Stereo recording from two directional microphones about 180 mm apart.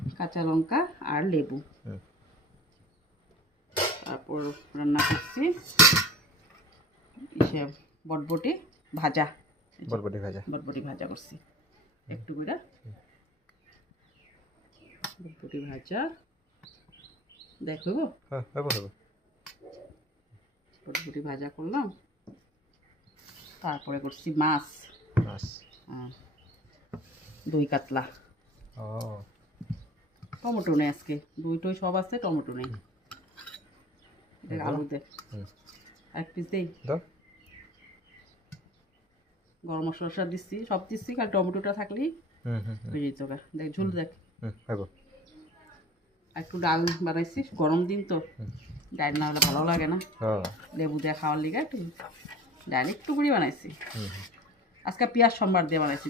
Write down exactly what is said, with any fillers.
কাঁচা লঙ্কা আর লেবু, তারপর রান্না করছি সে বটবটি ভাজা, বটবটি ভাজা বটবটি ভাজা করছি একটু করে, বটবটি ভাজা দেখো হ্যাঁ হবে হবে বটবটি ভাজা করলাম। তারপরে করছি মাছ, মাছ হ্যাঁ দই কাতলা, ও টমেটো নেই আজকে, দই টই সব আছে, টমেটো নেই, আলু দে এক পিস দেই, গরম মশলা দিচ্ছি সব দিচ্ছি, খালি টমেটোটা থাকলেই হয়ে যেত। দেখ ঝোল দেখ, একটু ডাল বানাইছি, গরম দিন তো ডাল না হলে ভালো লাগে না, লেবু দিয়ে খাওয়ার লিগে একটু ডাল একটু করে বানাইছি। আজকে পেঁয়াজ সম্বার দিয়ে বানাইছি,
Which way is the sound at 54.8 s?
60° left (ahead or behind).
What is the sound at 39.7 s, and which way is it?
A woman's voice, 55° left (ahead or behind).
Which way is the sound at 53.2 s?
60° left (ahead or behind).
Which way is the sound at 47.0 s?
60° left (ahead or behind).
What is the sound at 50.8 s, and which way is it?
A woman's voice, 60° left (ahead or behind).